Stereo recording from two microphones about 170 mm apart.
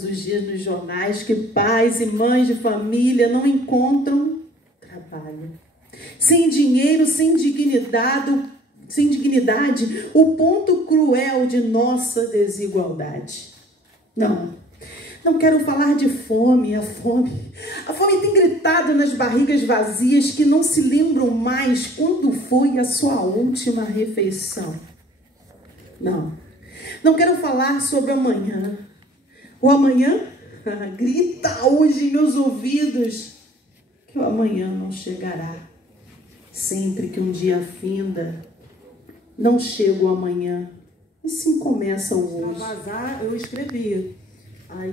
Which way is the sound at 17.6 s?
75° left (ahead or behind).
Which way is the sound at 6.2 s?
60° left (ahead or behind).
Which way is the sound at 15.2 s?
60° left (ahead or behind).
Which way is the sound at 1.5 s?
65° left (ahead or behind).